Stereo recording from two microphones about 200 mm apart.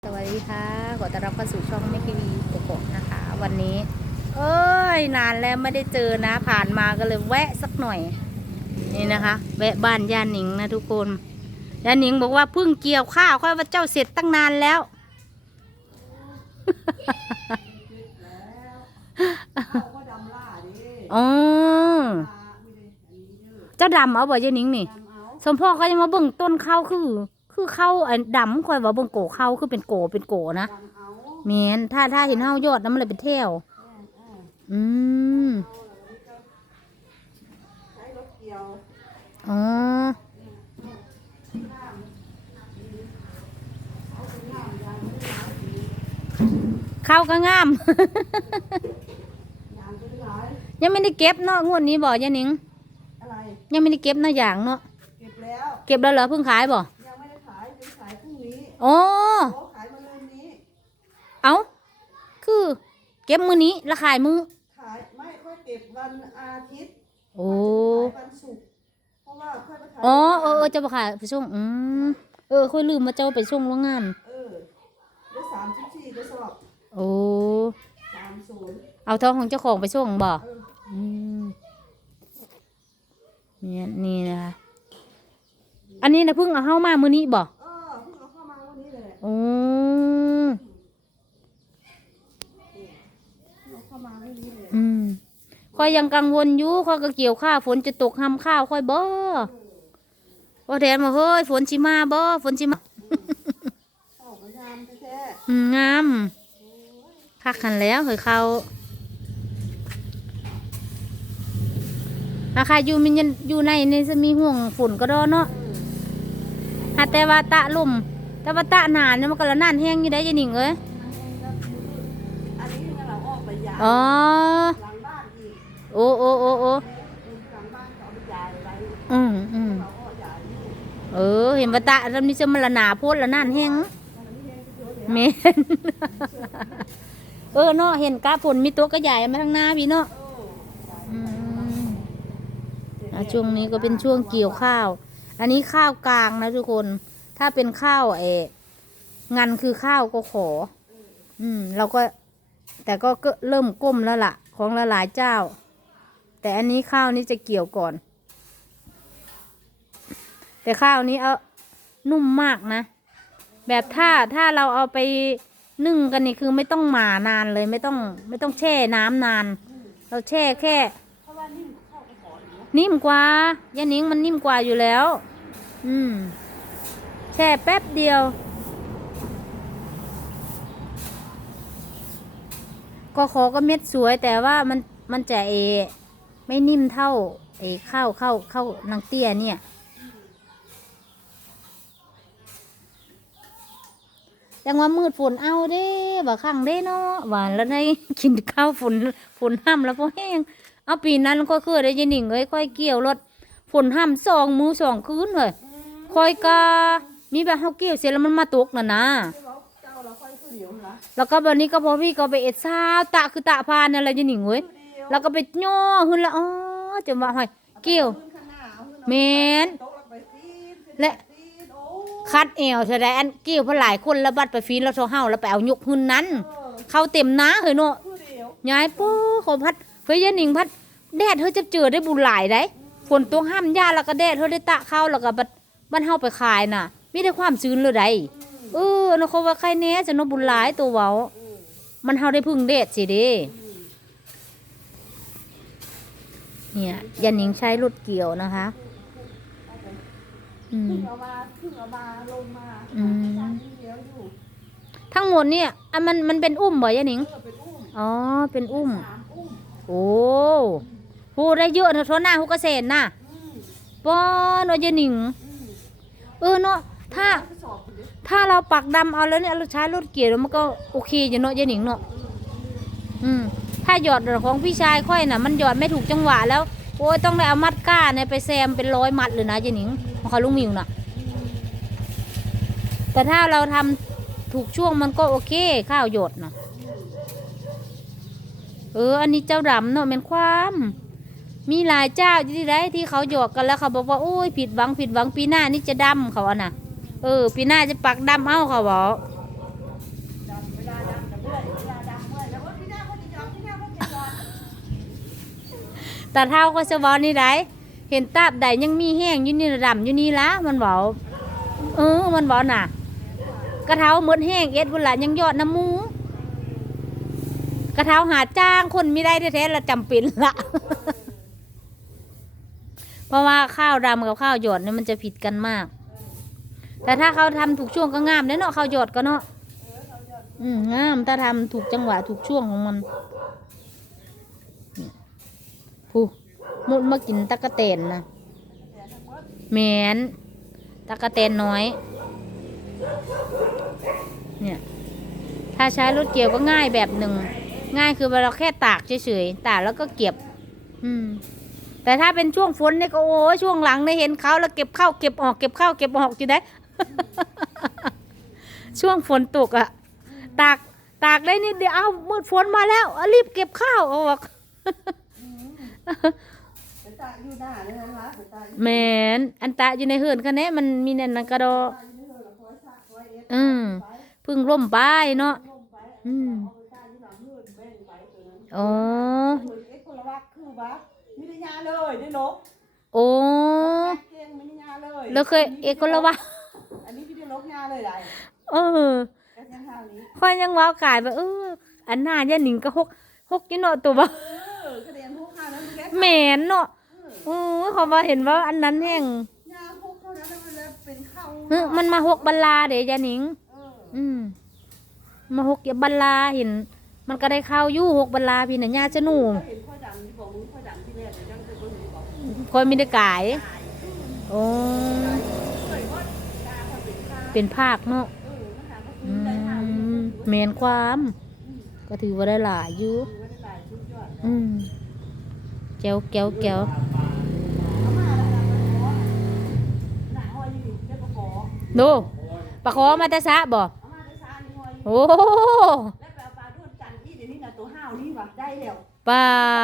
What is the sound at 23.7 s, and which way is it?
A woman's voice, 10° left (ahead or behind).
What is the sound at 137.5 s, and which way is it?
Speech, 15° right (ahead or behind).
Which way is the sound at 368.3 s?
5° left (ahead or behind).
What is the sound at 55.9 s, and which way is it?
A woman's voice, 5° left (ahead or behind).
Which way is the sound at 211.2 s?
10° left (ahead or behind).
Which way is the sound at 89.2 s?
5° left (ahead or behind).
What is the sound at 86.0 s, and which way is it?
A woman's voice, 10° left (ahead or behind).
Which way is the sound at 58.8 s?
Centre (ahead or behind).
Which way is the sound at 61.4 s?
5° left (ahead or behind).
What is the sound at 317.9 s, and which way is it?
A woman's voice, 5° left (ahead or behind).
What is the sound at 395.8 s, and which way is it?
A woman's voice, centre (ahead or behind).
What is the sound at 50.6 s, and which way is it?
A woman's voice, 5° left (ahead or behind).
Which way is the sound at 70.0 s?
Centre (ahead or behind).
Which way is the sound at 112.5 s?
5° left (ahead or behind).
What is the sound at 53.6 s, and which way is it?
A woman's voice, centre (ahead or behind).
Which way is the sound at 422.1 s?
15° left (ahead or behind).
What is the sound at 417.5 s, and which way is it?
Speech, 10° left (ahead or behind).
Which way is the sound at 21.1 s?
5° left (ahead or behind).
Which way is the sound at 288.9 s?
5° left (ahead or behind).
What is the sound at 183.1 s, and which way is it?
Speech, 10° left (ahead or behind).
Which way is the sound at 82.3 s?
15° left (ahead or behind).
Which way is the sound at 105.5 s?
Centre (ahead or behind).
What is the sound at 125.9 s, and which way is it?
A woman's voice, 5° left (ahead or behind).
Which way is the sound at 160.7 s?
10° left (ahead or behind).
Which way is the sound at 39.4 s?
15° left (ahead or behind).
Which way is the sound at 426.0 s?
Centre (ahead or behind).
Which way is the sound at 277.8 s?
5° left (ahead or behind).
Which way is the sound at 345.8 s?
5° left (ahead or behind).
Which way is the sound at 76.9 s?
Centre (ahead or behind).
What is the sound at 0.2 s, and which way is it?
Vehicle, 10° right (ahead or behind).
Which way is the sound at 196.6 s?
Centre (ahead or behind).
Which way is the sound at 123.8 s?
Centre (ahead or behind).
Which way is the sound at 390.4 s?
10° left (ahead or behind).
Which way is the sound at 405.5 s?
5° left (ahead or behind).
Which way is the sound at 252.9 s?
5° left (ahead or behind).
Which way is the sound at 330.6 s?
20° left (ahead or behind).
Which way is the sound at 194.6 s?
15° left (ahead or behind).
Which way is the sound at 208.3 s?
5° left (ahead or behind).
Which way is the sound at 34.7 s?
15° left (ahead or behind).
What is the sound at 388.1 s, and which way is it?
A woman's voice, 10° left (ahead or behind).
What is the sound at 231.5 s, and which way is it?
A woman's voice, 5° left (ahead or behind).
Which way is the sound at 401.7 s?
5° left (ahead or behind).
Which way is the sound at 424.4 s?
15° left (ahead or behind).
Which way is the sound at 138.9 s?
25° left (ahead or behind).